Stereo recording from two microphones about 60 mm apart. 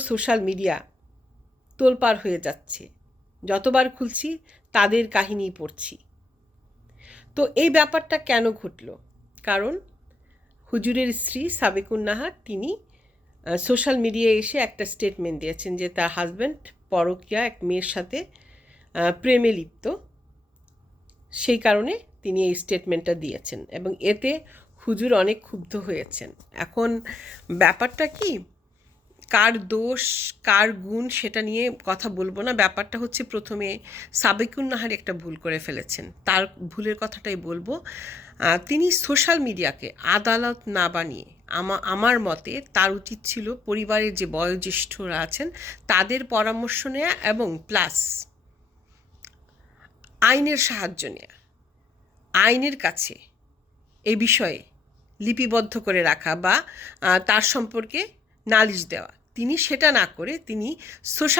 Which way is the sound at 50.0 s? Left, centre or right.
Right.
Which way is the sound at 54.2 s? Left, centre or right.
Right.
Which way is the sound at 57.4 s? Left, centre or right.
Right.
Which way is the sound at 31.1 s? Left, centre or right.
Right.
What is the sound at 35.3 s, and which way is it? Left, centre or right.
Speech, right.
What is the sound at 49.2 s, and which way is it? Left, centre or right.
Biting, right.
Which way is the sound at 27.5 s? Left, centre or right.
Right.